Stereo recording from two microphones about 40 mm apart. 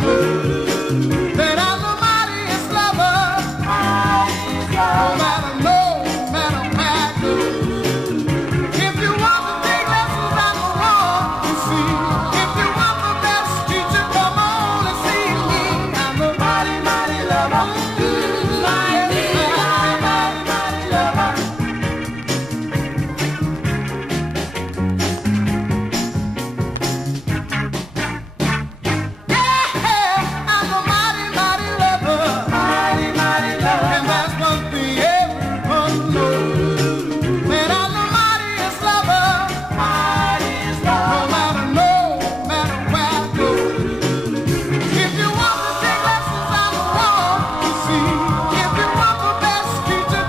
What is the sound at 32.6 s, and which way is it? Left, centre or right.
Music, centre.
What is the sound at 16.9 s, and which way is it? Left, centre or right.
Music, centre.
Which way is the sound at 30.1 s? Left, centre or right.
Centre.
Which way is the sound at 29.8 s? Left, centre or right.
Centre.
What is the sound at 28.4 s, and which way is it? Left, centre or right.
Music, centre.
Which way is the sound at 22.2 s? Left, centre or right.
Centre.